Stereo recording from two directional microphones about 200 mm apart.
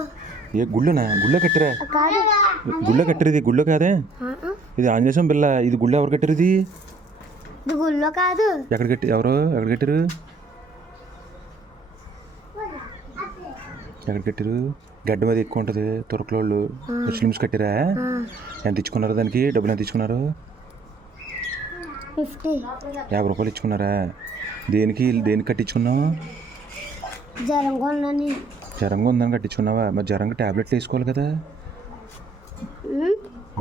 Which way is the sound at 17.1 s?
50° right (ahead or behind).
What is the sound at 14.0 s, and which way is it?
Speech, 50° right (ahead or behind).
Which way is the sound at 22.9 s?
50° right (ahead or behind).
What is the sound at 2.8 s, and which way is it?
A man's voice, 40° right (ahead or behind).